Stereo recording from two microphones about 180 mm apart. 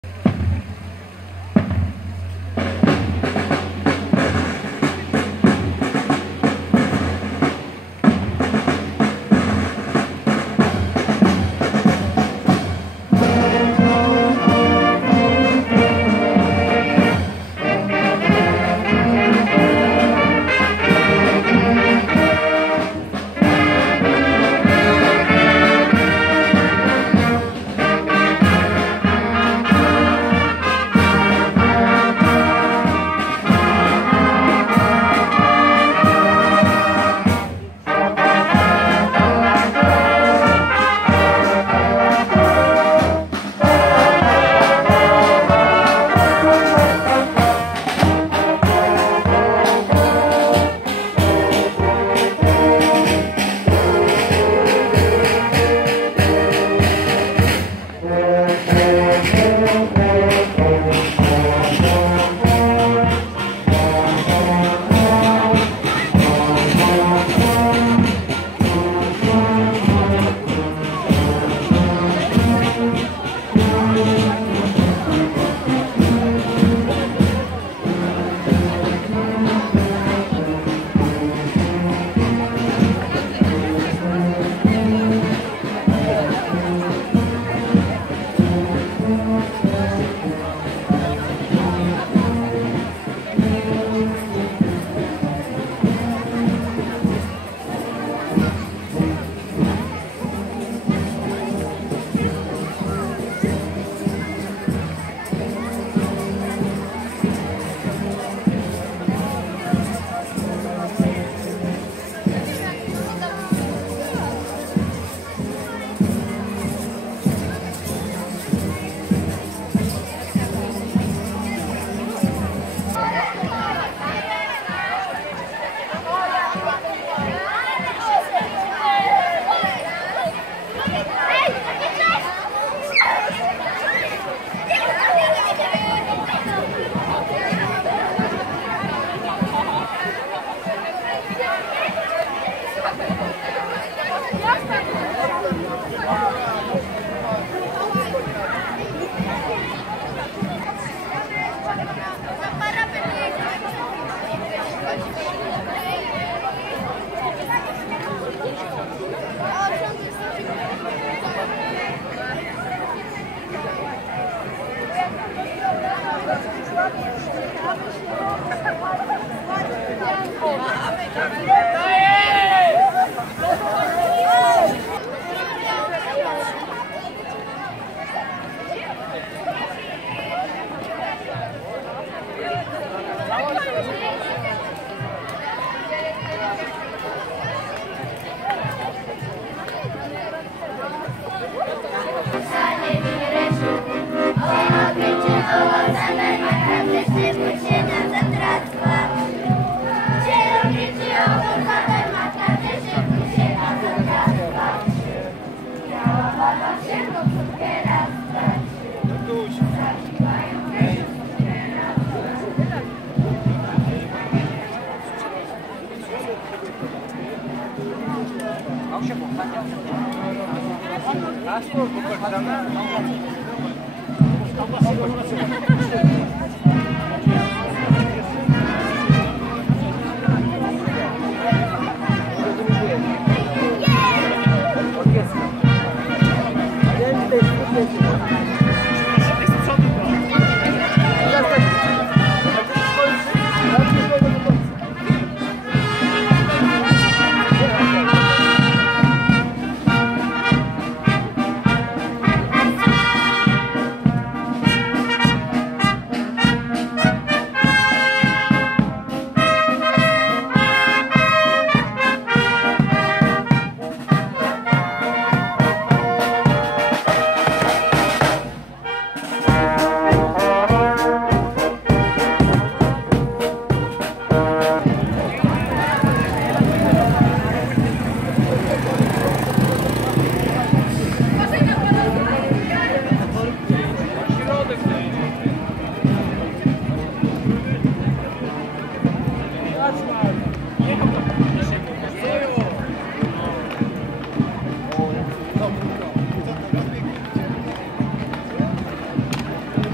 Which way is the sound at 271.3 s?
20° right (ahead or behind).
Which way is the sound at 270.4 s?
Centre (ahead or behind).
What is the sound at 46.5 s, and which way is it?
Music, 15° left (ahead or behind).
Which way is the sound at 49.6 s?
25° right (ahead or behind).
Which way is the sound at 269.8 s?
15° right (ahead or behind).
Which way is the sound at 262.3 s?
10° right (ahead or behind).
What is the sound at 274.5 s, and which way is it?
Music, 10° right (ahead or behind).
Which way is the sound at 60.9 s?
45° right (ahead or behind).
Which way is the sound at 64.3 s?
40° right (ahead or behind).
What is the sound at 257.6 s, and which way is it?
Music, 10° left (ahead or behind).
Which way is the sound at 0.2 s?
5° left (ahead or behind).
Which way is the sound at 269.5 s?
5° left (ahead or behind).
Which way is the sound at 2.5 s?
10° left (ahead or behind).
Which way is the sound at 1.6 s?
5° left (ahead or behind).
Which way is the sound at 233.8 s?
10° right (ahead or behind).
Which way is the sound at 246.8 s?
5° right (ahead or behind).